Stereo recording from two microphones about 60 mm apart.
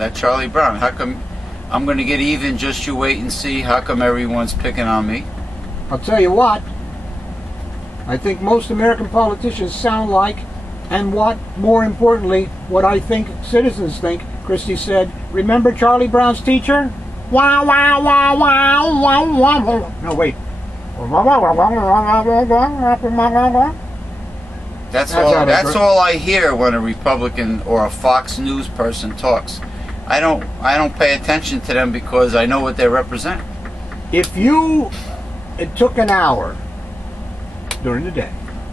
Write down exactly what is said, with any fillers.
That Charlie Brown. How come I'm going to get even? Just you wait and see. How come everyone's picking on me? I'll tell you what. I think most American politicians sound like, and what, more importantly, what I think citizens think. Christie said, remember Charlie Brown's teacher? Wow, wow, wow, wow, wow, wow. No, wait. That's, that's all. That's all I hear when a Republican or a Fox News person talks. I don't. I don't pay attention to them because I know what they represent. If you, it took an hour during the day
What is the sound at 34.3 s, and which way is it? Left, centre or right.
Speech, left.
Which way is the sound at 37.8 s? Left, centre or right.
Left.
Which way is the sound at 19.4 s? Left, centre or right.
Left.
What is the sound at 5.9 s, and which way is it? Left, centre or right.
Speech, left.